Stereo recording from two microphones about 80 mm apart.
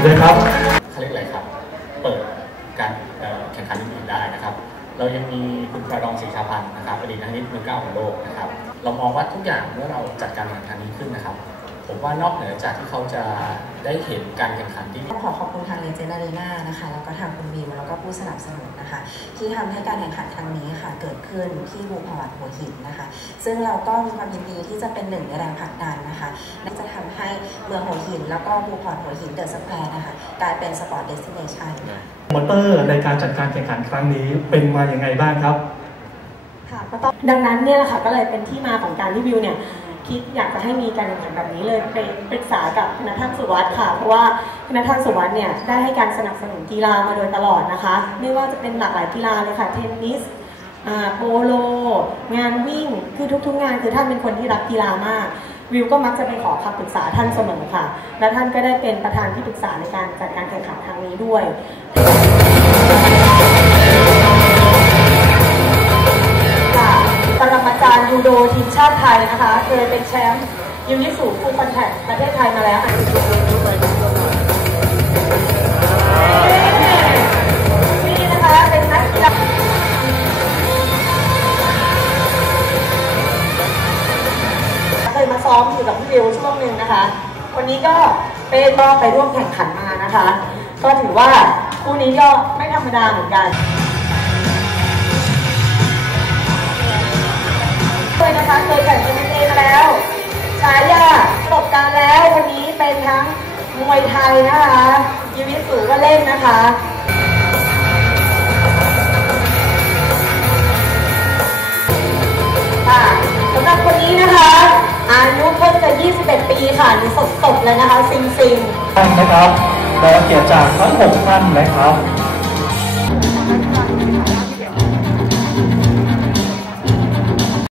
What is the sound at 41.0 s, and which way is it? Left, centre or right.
A woman's voice, right.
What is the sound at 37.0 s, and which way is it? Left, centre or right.
A woman's voice, right.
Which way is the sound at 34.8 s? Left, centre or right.
Centre.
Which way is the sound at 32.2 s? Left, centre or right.
Centre.